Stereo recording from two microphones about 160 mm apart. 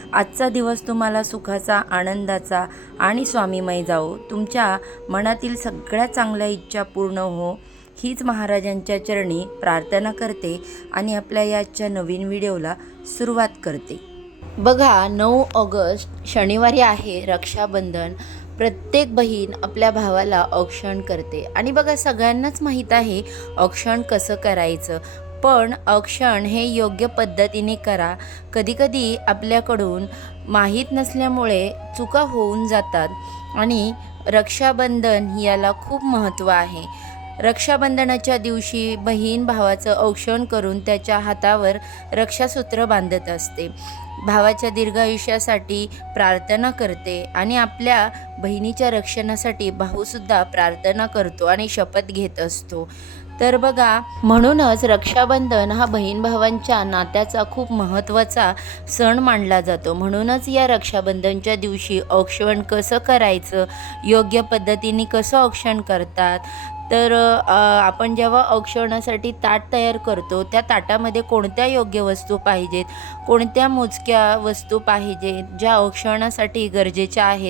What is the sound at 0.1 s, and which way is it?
A woman's voice, 15° right (ahead or behind).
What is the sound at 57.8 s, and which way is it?
A woman's voice, 60° right (ahead or behind).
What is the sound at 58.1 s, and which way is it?
A woman's voice, 60° right (ahead or behind).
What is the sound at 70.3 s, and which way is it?
A woman's voice, 55° right (ahead or behind).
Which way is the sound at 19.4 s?
50° right (ahead or behind).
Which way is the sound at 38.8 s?
60° right (ahead or behind).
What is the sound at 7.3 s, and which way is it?
A woman's voice, centre (ahead or behind).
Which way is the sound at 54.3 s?
30° right (ahead or behind).